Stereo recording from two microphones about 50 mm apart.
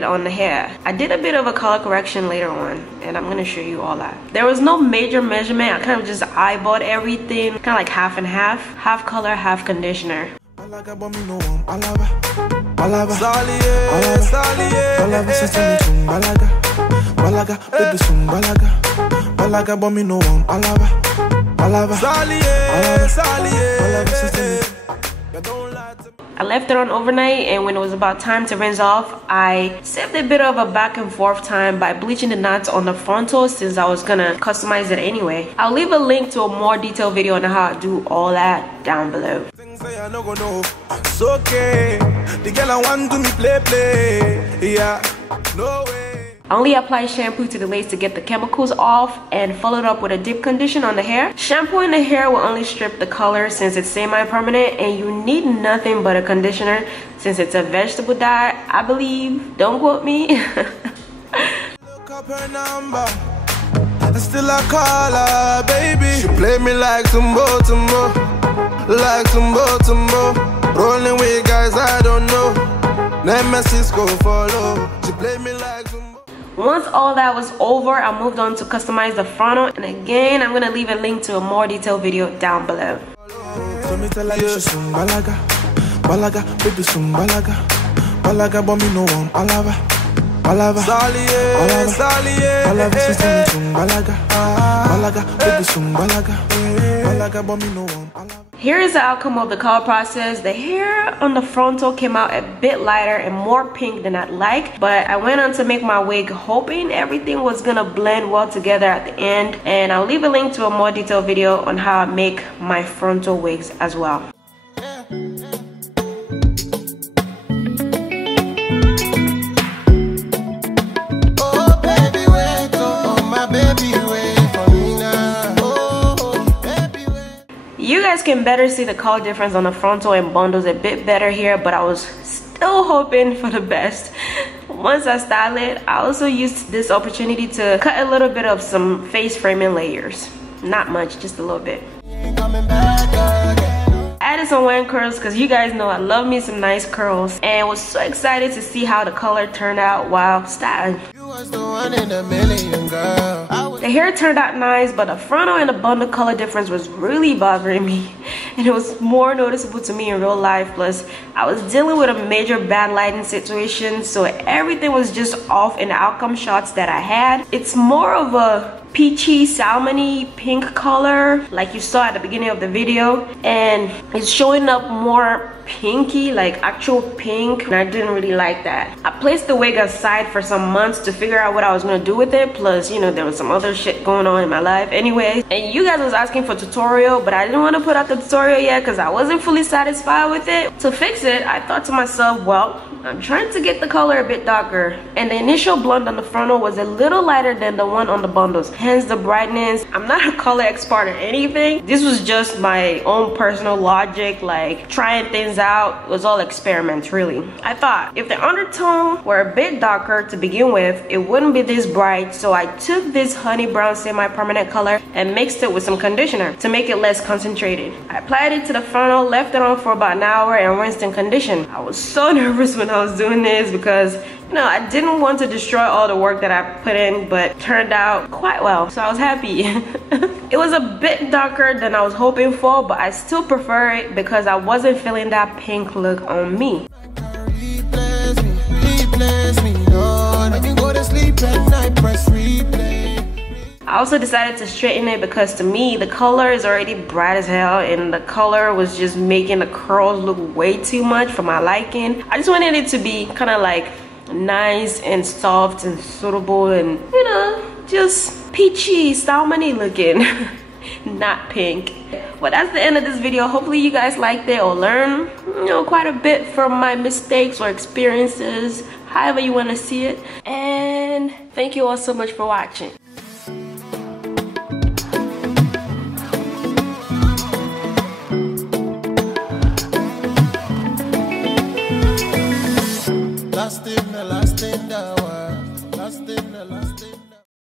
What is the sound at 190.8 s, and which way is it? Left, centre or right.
A woman's voice, centre.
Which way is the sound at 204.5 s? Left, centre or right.
Centre.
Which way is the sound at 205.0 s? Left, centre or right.
Centre.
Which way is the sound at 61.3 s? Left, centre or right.
Centre.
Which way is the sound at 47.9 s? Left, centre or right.
Centre.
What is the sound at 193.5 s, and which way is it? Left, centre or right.
Speech, left.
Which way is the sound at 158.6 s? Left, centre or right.
Centre.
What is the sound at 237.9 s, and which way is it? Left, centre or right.
Music, centre.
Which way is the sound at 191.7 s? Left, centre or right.
Centre.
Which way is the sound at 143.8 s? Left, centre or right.
Centre.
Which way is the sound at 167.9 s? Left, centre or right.
Centre.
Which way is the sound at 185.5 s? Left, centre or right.
Centre.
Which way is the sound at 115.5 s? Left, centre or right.
Centre.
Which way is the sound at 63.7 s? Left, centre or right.
Centre.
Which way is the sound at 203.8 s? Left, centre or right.
Centre.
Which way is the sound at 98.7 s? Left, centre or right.
Centre.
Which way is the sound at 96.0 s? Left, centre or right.
Centre.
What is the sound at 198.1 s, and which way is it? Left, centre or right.
Speech, centre.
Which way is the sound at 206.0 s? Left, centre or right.
Centre.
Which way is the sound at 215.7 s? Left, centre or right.
Centre.